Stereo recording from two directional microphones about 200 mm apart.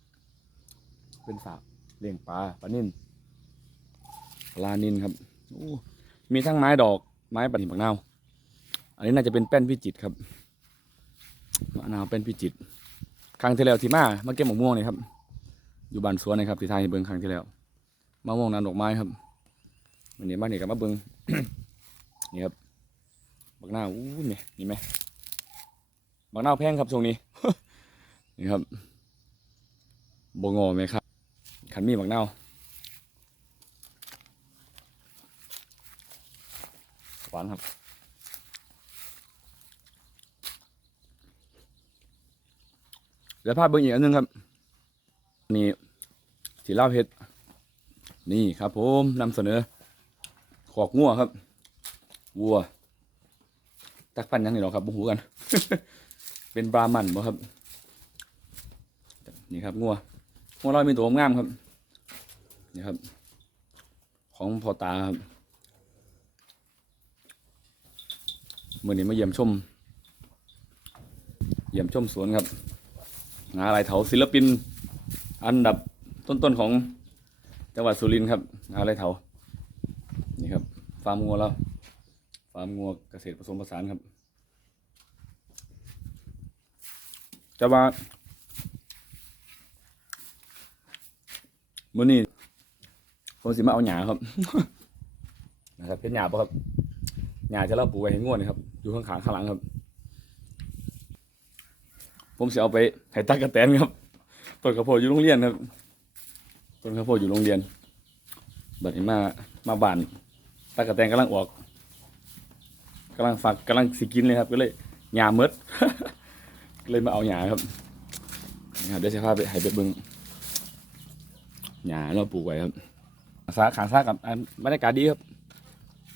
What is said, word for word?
เป็นฝากเลี้ยงปลาปลานิ่นปลานินครับมีทั้งไม้ดอกไม้ปันหินปักนาวอันนี้น่าจะเป็นแป้นพิจิตรครับมะนาวแป้นพิจิตรครั้งที่แล้วที่มามาเก็บมะม่วงนี่ครับอยู่บ้านสวนนะครับที่ไทยเบิ้งครั้งที่แล้วมะม่วงน้ำดอกไม้ครับวันนี้บ้านนี่กับมะเบิ้ง นี่ครับปักนาวอู้นี่นี่ไหมปักนาวแพงครับช่วงนี้ นี่ครับบงอไหมครับขันมีปักนาวหวานครับเดี๋ยวพาเบิ้งอีกอันนึงครับนี่สีลาวเพชรนี่ครับผมนำเสนอขอกงัวครับวัวตักพันยังไงหรอครับบุหูกัน เป็นบรามันบ่ครับนี่ครับงัวงัวเรามีตัวงามครับนี่ครับของพ่อตาครับเมื่อนี้มาเยี่ยมชมเยี่ยมชมสวนครับงาลายเถาศิลปินอันดับต้นๆของจังหวัดสุรินทร์ครับงาลายเถานี่ครับฟาร์มงัวเราฟาร์มงัวเกษตรผสมผสานครับจะว่าเมื่อนี้ผมสิมาเอาหญ้าครับนะครับเป็นหญ้าป่ะครับหญ้าจะเล่าปลูกไว้ให้งัวนะครับอยู่ข้างขาข้างหลังครับผมจะเอาไปให้ตั๊กกะแตนครับต้นข้าวโพดอยู่โรงเรียนครับต้นข้าวโพดอยู่โรงเรียนบัดนี้มามาบ้านตั๊กกะแตนกำลังออกกำลังฝักกำลังสิกินเลยครับก็เลยหญ้าเมด เลยมาเอาหญ้าครับนะครับเดี๋ยวจะพาไปให้ไปเบิ่งหญ้าเราปลูกไว้ครับสาขาซากับบรรยากาศดีครับ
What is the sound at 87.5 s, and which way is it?
Speech, 5° left (ahead or behind).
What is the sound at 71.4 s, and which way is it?
Speech, 5° left (ahead or behind).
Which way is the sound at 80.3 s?
10° left (ahead or behind).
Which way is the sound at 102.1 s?
5° left (ahead or behind).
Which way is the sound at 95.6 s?
15° right (ahead or behind).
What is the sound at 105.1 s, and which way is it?
Speech, 10° left (ahead or behind).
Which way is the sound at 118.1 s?
Centre (ahead or behind).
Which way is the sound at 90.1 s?
10° left (ahead or behind).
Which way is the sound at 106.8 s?
10° left (ahead or behind).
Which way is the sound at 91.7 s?
10° left (ahead or behind).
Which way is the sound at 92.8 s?
15° left (ahead or behind).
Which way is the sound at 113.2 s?
10° left (ahead or behind).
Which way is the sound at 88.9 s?
10° left (ahead or behind).